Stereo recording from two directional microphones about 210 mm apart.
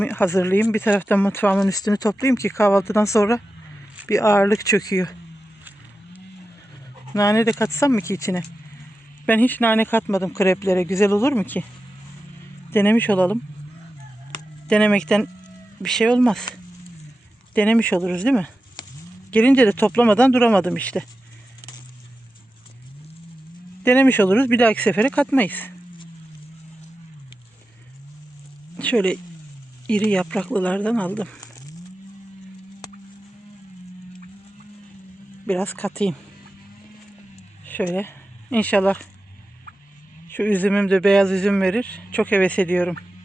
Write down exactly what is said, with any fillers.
hazırlayayım. Bir taraftan mutfağımın üstünü toplayayım ki kahvaltıdan sonra bir ağırlık çöküyor. Nane de katsam mı ki içine? Ben hiç nane katmadım kreplere. Güzel olur mu ki? Denemiş olalım. Denemekten bir şey olmaz. Denemiş oluruz değil mi? Gelince de toplamadan duramadım işte. Denemiş oluruz. Bir dahaki sefere katmayız. Şöyle iri yapraklılardan aldım. Biraz katayım. Şöyle. İnşallah şu üzümüm de beyaz üzüm verir. Çok heves ediyorum.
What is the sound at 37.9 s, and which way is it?
Speech, 10° left (ahead or behind).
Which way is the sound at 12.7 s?
10° left (ahead or behind).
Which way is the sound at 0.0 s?
10° left (ahead or behind).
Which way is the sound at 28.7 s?
5° left (ahead or behind).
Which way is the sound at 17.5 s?
5° left (ahead or behind).